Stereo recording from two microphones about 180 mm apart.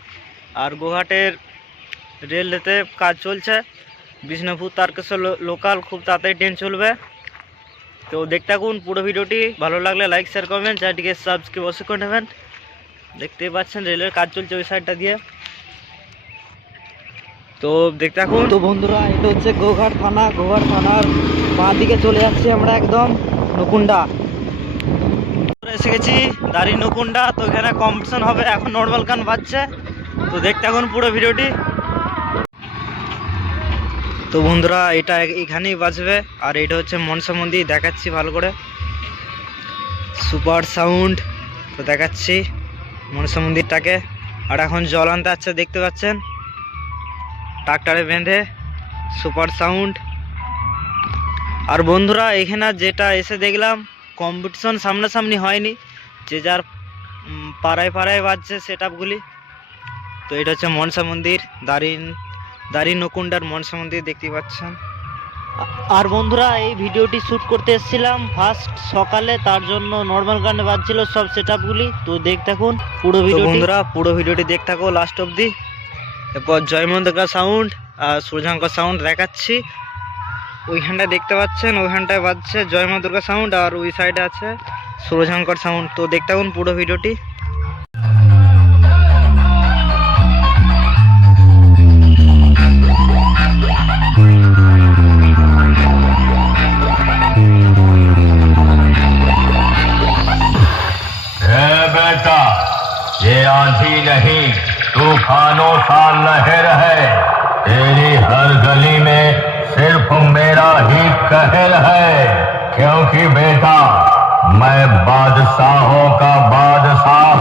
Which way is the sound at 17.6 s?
Centre (ahead or behind).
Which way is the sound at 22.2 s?
35° right (ahead or behind).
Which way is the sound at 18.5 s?
45° right (ahead or behind).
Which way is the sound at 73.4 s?
15° left (ahead or behind).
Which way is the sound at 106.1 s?
5° right (ahead or behind).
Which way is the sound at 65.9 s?
45° right (ahead or behind).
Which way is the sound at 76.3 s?
5° right (ahead or behind).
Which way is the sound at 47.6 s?
Centre (ahead or behind).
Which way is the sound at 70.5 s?
30° right (ahead or behind).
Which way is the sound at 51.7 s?
5° right (ahead or behind).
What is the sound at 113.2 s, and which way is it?
A man's voice, 20° right (ahead or behind).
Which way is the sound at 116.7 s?
10° right (ahead or behind).